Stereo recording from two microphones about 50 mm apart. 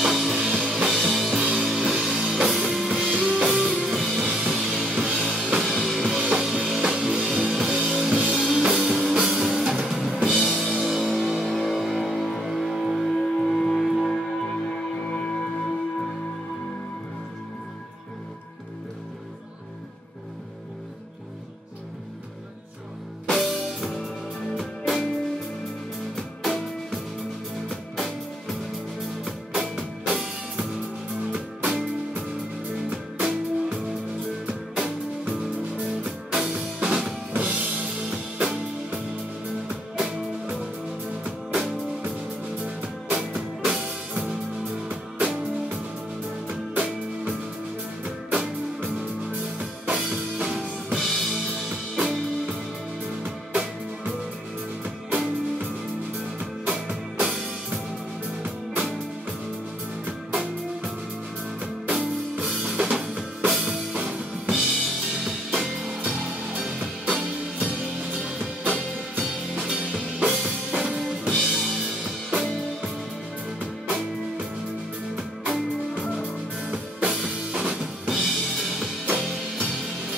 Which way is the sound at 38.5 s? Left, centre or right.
Right.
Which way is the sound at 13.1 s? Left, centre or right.
Centre.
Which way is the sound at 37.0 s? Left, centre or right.
Centre.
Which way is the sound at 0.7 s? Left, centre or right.
Centre.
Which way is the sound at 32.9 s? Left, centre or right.
Right.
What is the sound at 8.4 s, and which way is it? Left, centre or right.
Music, centre.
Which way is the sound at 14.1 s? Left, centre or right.
Centre.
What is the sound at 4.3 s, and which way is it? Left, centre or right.
Music, centre.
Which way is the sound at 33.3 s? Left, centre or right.
Centre.